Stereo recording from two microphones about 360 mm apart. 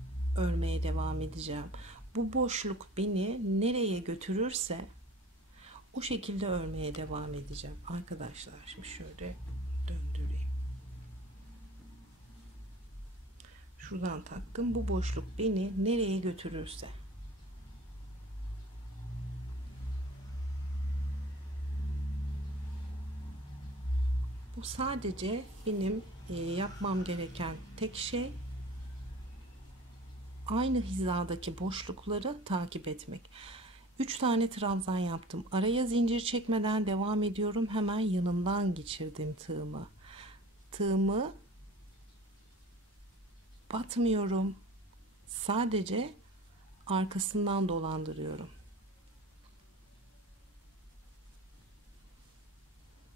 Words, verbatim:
örmeye devam edeceğim. Bu boşluk beni nereye götürürse o şekilde örmeye devam edeceğim arkadaşlar. Şimdi şöyle döndüreyim. Şuradan taktım. Bu boşluk beni nereye götürürse. Bu sadece benim e, yapmam gereken tek şey, aynı hizadaki boşlukları takip etmek. üç tane trabzan yaptım. Araya zincir çekmeden devam ediyorum. Hemen yanından geçirdim tığımı. Tığımı batmıyorum. Sadece arkasından dolandırıyorum.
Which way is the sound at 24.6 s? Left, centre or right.
Centre.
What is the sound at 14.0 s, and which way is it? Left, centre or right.
Speech, centre.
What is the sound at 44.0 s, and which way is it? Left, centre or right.
Speech, centre.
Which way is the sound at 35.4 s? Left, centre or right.
Centre.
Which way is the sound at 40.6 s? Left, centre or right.
Centre.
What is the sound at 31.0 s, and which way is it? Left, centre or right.
A woman's voice, centre.